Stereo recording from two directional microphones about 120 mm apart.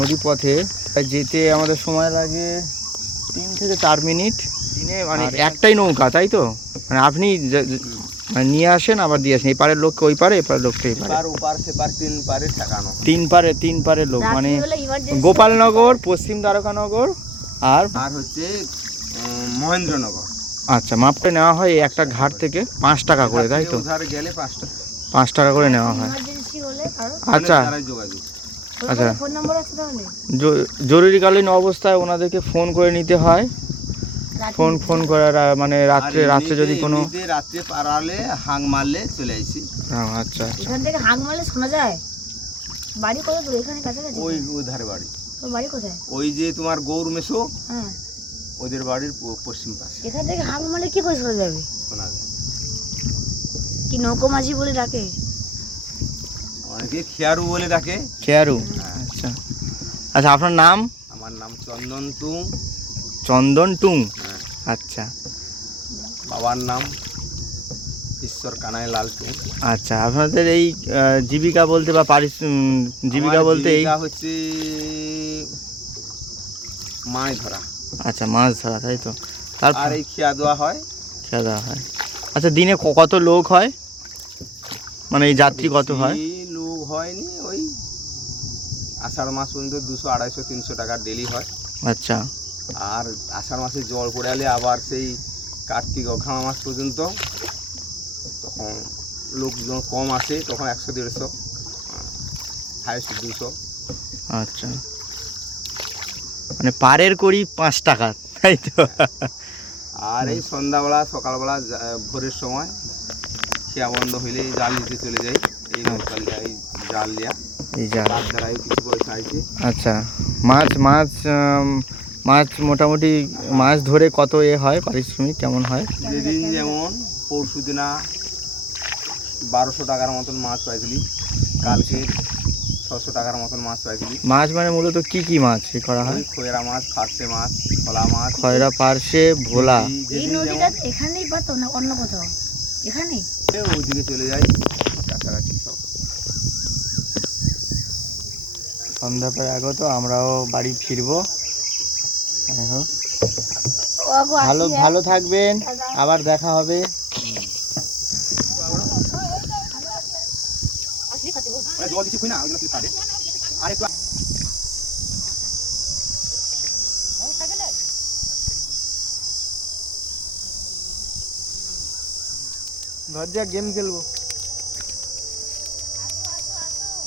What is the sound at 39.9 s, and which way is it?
Speech, 35° right (ahead or behind).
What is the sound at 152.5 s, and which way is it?
Cricket, 45° right (ahead or behind).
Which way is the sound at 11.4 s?
10° right (ahead or behind).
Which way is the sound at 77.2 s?
45° right (ahead or behind).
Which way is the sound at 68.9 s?
40° right (ahead or behind).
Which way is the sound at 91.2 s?
45° right (ahead or behind).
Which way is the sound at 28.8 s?
35° right (ahead or behind).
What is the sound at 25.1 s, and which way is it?
Cricket, 50° right (ahead or behind).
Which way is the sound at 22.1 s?
45° right (ahead or behind).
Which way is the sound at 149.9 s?
90° right.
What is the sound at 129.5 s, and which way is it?
Cricket, 10° left (ahead or behind).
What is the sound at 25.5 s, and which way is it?
Speech, 35° right (ahead or behind).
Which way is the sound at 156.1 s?
50° right (ahead or behind).